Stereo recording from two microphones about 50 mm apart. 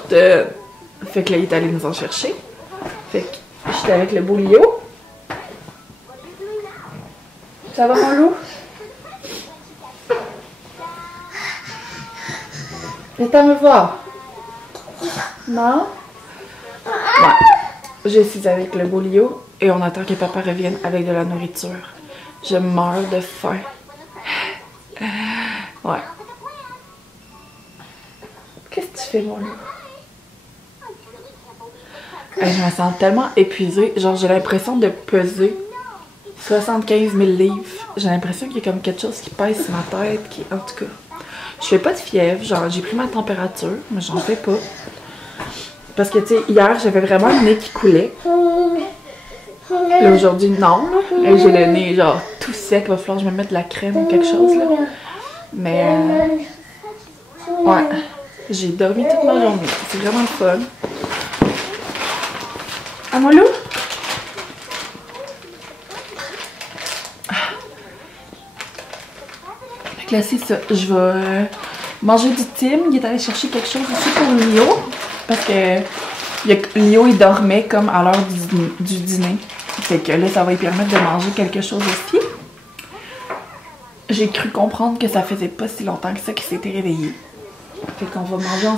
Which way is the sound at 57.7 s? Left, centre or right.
Centre.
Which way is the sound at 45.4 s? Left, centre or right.
Centre.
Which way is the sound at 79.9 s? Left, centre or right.
Centre.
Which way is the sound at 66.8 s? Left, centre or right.
Centre.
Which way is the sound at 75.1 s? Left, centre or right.
Right.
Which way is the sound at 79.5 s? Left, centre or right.
Centre.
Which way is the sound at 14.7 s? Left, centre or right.
Centre.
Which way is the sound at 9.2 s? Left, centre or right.
Right.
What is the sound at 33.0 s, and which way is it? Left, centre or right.
Speech, centre.